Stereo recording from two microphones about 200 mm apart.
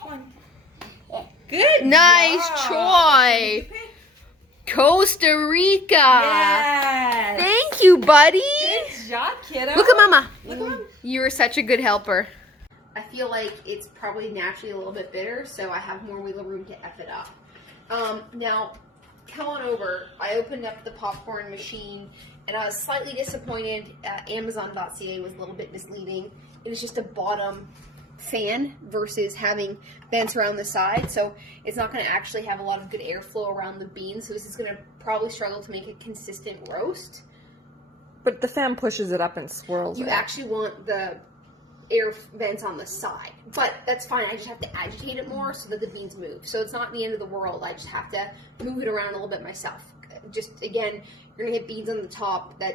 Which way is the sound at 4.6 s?
10° left (ahead or behind).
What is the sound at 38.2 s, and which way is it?
A woman's voice, 15° right (ahead or behind).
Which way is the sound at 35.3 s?
25° right (ahead or behind).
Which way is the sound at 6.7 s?
10° right (ahead or behind).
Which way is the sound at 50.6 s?
25° right (ahead or behind).